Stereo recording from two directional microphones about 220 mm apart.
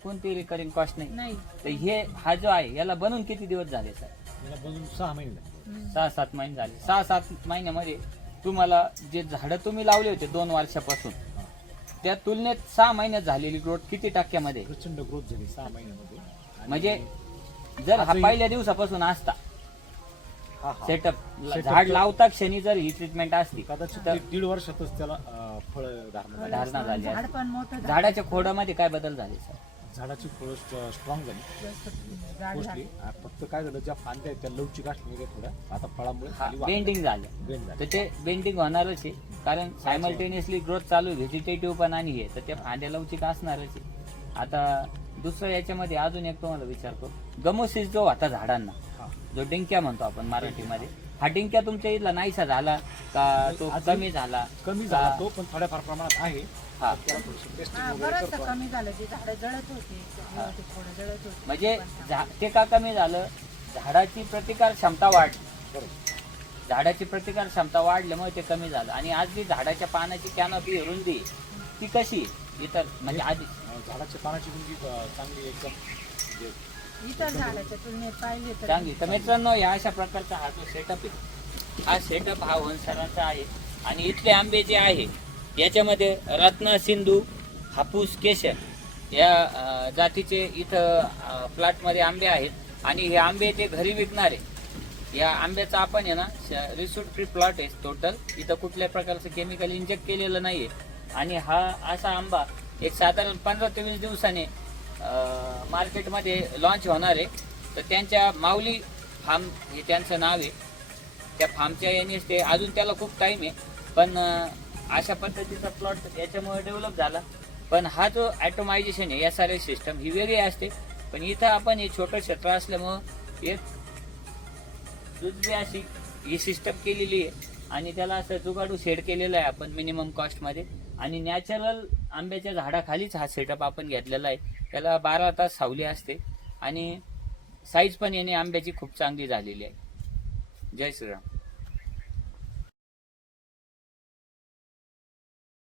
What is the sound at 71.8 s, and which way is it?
Speech, 15° right (ahead or behind).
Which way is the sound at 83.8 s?
25° right (ahead or behind).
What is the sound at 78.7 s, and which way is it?
Speech, 20° right (ahead or behind).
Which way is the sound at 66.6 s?
15° right (ahead or behind).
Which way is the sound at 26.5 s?
15° right (ahead or behind).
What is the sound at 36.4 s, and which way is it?
Speech, 15° right (ahead or behind).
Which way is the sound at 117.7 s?
15° right (ahead or behind).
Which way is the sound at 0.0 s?
10° right (ahead or behind).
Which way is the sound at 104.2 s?
15° right (ahead or behind).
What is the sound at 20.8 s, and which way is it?
Speech, 15° right (ahead or behind).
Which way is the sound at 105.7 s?
15° right (ahead or behind).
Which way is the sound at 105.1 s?
15° right (ahead or behind).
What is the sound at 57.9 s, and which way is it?
Speech, 15° left (ahead or behind).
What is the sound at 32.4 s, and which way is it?
Speech, 15° left (ahead or behind).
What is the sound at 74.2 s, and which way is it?
Speech, 20° left (ahead or behind).